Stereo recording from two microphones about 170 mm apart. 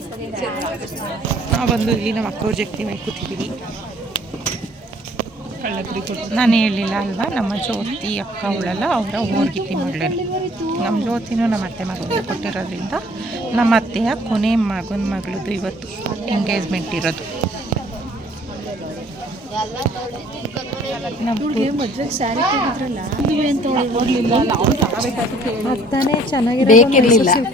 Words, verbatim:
ನಾವು ಬಂದು ಇಲ್ಲಿ ನಮ್ಮ ಅಕ್ಕವ್ರ ಜೊತೆ ಮೇಲೆ ಕೂತಿದ್ದೀವಿ. ನಾನು ಹೇಳಿಲ್ಲ ಅಲ್ವಾ, ನಮ್ಮ ಜ್ಯೋತಿ ಅಕ್ಕ ಅವಳಲ್ಲ, ಅವರ ಊರ್ಗಿತ್ತಿ ಮಗಳೇನು. ನಮ್ಮ ಜ್ಯೋತಿನೂ ನಮ್ಮ ಅತ್ತೆ ಮಗಳಿಗೆ ಕೊಟ್ಟಿರೋದ್ರಿಂದ ನಮ್ಮ ಅತ್ತೆಯ ಕೊನೆ ಮಗನ ಮಗಳದು ಇವತ್ತು ಎಂಗೇಜ್ಮೆಂಟ್ ಇರೋದು. ಅತ್ತಾನೆ ಚೆನ್ನಾಗಿರಲಿಲ್ಲ.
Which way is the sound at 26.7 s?
50° left (ahead or behind).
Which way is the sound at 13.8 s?
Centre (ahead or behind).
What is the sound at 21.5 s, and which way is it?
A woman's voice, 35° right (ahead or behind).